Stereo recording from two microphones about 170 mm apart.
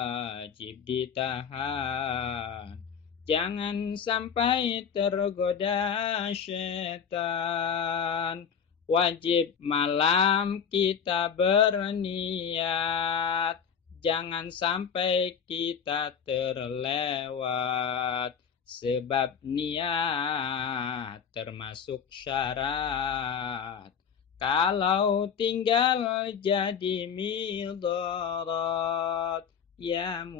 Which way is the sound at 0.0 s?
35° left (ahead or behind).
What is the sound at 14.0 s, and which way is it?
Speech, 30° left (ahead or behind).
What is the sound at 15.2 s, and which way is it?
Mantra, 30° left (ahead or behind).